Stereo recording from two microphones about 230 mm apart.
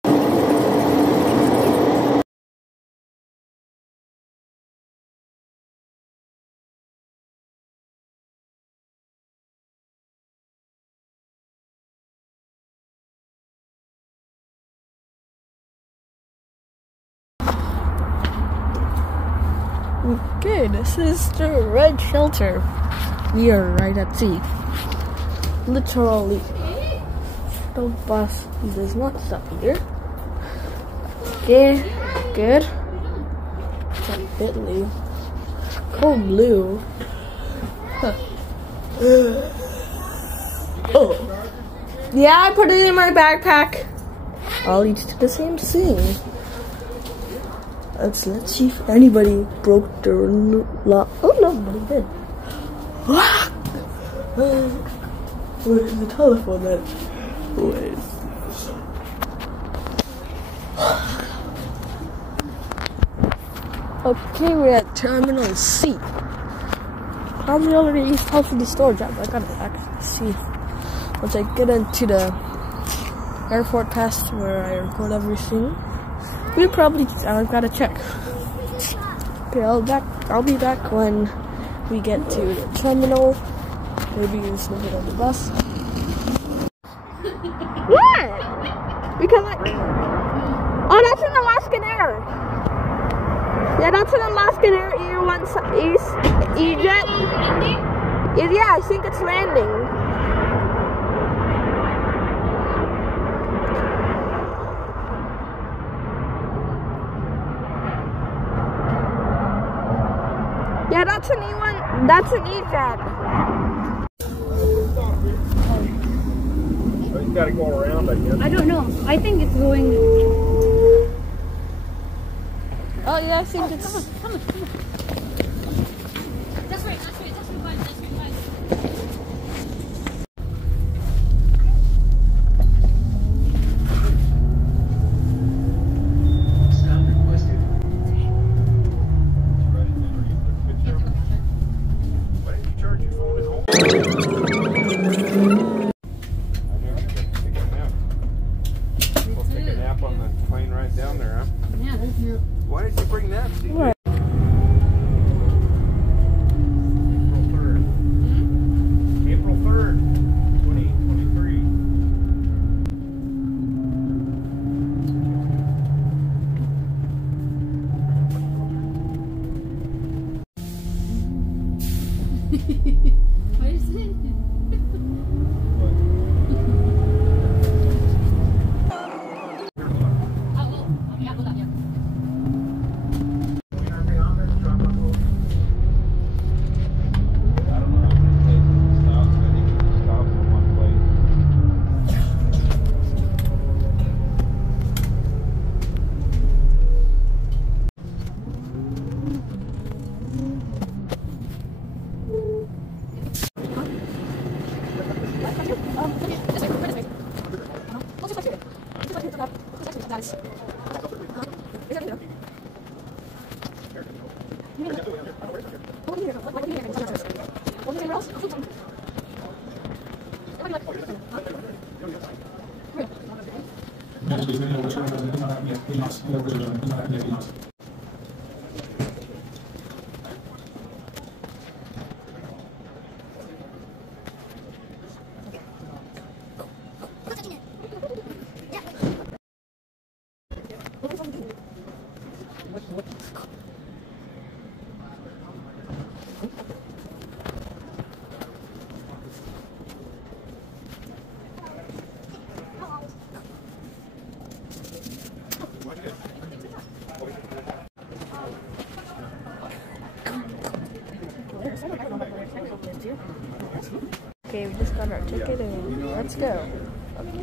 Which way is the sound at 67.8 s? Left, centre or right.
Centre.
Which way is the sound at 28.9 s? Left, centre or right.
Centre.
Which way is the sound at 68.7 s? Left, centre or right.
Centre.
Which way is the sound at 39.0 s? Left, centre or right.
Centre.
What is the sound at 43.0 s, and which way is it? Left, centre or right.
Speech, centre.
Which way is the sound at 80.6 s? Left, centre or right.
Centre.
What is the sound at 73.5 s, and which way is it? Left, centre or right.
Speech, centre.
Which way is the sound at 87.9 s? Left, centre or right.
Centre.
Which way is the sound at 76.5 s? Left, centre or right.
Centre.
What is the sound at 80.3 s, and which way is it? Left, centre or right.
Speech, centre.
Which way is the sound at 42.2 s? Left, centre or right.
Centre.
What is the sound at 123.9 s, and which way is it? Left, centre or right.
Speech, left.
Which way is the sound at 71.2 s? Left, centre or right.
Centre.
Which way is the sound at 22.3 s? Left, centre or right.
Centre.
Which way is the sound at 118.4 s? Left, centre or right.
Centre.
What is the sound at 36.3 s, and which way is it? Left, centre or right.
Speech, centre.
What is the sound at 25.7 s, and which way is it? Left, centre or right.
Speech, centre.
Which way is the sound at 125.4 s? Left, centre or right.
Left.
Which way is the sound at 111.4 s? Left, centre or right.
Centre.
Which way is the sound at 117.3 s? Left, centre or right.
Centre.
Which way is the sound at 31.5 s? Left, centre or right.
Centre.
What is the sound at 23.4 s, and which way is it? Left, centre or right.
Speech, centre.